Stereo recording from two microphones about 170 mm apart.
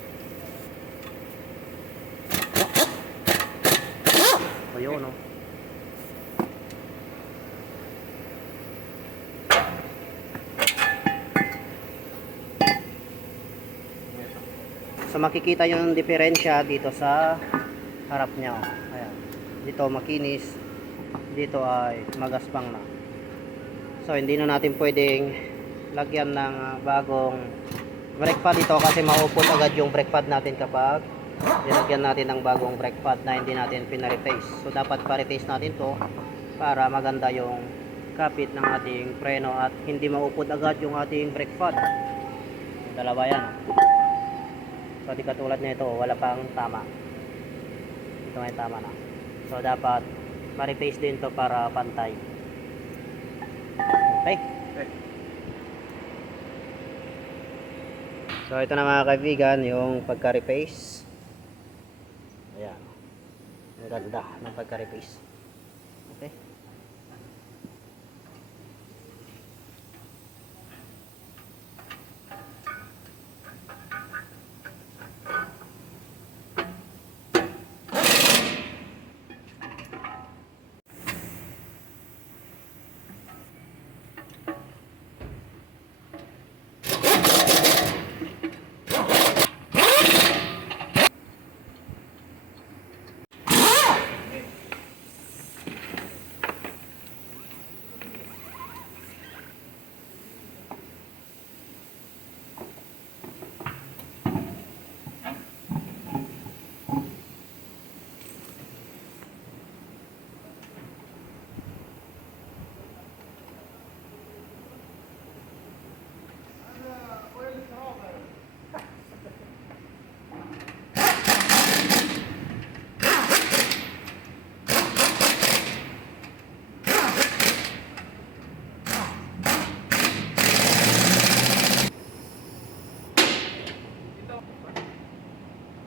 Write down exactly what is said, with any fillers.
Ayun, no? So makikita nyo yung diferensya dito sa harap nya. Oh. Ayan. Dito makinis, dito ay magaspang na. So hindi na natin pwedeng lagyan ng bagong brake pad dito kasi maupot agad yung brake pad natin kapag nilagyan natin ng bagong brake pad na hindi natin pina-replace. So dapat pa-replace natin to para maganda yung kapit ng ating preno at hindi maupot agad yung ating brake pad. Dalawa yan. So di katulad nito, wala pang tama. Ito may tama na. So dapat ma-replace din to para pantay. Okay. Okay. So ito na mga kaibigan, yung pagka-replace. Ayan. Ang ganda ng pagka-replace. Okay.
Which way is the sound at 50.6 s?
15° left (ahead or behind).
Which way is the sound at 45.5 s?
15° left (ahead or behind).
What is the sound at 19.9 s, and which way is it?
Cutlery, 15° left (ahead or behind).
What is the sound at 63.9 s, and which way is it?
Speech, 5° right (ahead or behind).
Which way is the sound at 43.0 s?
25° left (ahead or behind).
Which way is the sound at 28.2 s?
10° left (ahead or behind).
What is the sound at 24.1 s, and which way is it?
Speech, 10° left (ahead or behind).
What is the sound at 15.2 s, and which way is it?
Cutlery, 15° left (ahead or behind).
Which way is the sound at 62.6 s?
5° right (ahead or behind).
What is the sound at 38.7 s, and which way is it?
Speech, 5° left (ahead or behind).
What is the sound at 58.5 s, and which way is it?
Speech, 5° right (ahead or behind).